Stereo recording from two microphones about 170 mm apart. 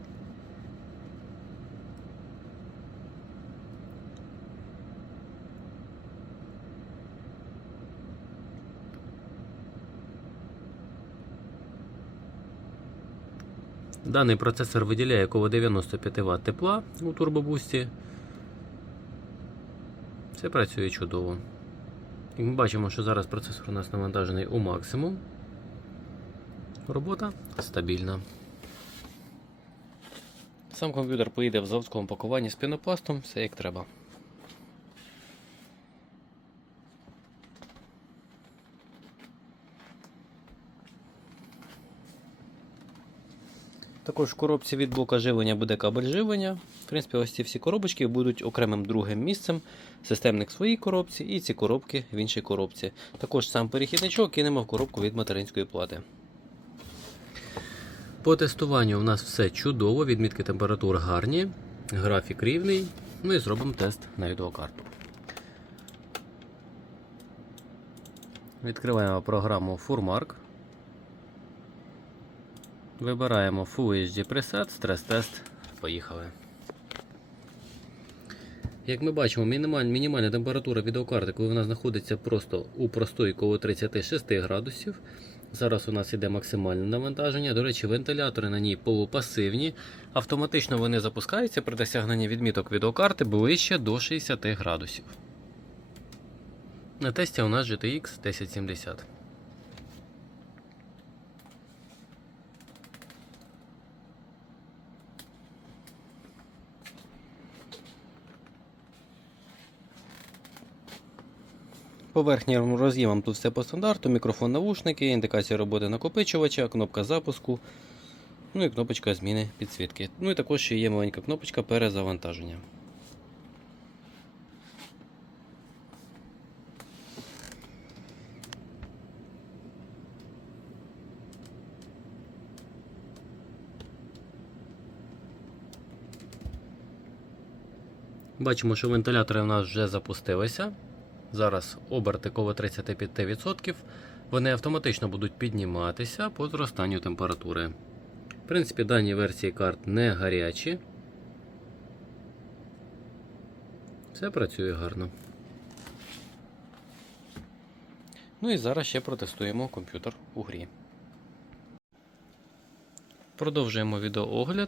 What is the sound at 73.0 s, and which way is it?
Speech, 10° right (ahead or behind).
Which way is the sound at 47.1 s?
Centre (ahead or behind).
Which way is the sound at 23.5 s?
10° right (ahead or behind).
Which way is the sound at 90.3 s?
15° left (ahead or behind).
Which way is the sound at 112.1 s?
Centre (ahead or behind).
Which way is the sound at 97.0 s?
Centre (ahead or behind).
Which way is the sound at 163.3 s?
Centre (ahead or behind).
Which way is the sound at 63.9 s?
15° right (ahead or behind).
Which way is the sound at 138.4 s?
Centre (ahead or behind).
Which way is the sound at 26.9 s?
5° right (ahead or behind).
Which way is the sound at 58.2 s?
Centre (ahead or behind).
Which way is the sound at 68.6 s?
20° right (ahead or behind).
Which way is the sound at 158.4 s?
5° left (ahead or behind).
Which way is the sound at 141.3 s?
Centre (ahead or behind).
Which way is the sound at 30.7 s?
5° left (ahead or behind).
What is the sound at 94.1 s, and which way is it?
Speech, 5° left (ahead or behind).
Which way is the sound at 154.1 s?
5° right (ahead or behind).